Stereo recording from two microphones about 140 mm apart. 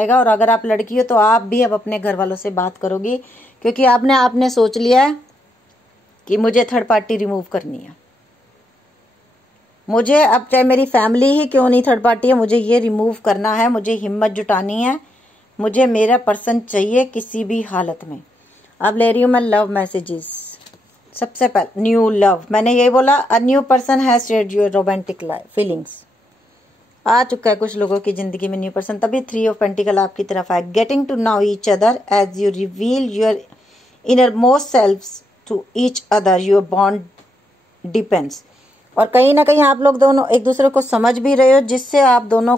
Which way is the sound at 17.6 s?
10° left (ahead or behind).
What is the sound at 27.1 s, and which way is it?
A woman's voice, 5° left (ahead or behind).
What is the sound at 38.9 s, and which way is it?
Speech, 15° right (ahead or behind).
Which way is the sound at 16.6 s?
70° left (ahead or behind).